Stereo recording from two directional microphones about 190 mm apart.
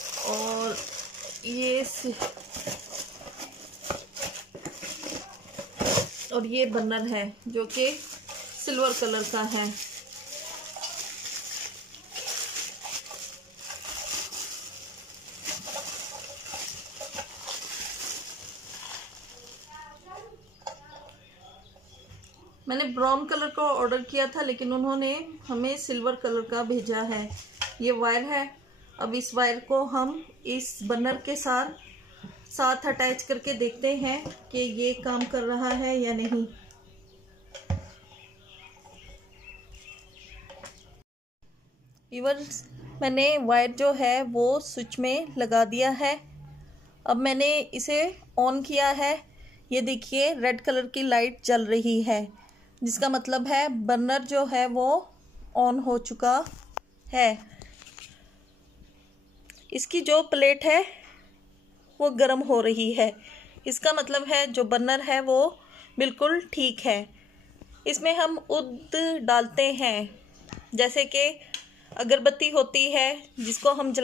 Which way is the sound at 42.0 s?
Centre (ahead or behind).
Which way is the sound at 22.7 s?
20° right (ahead or behind).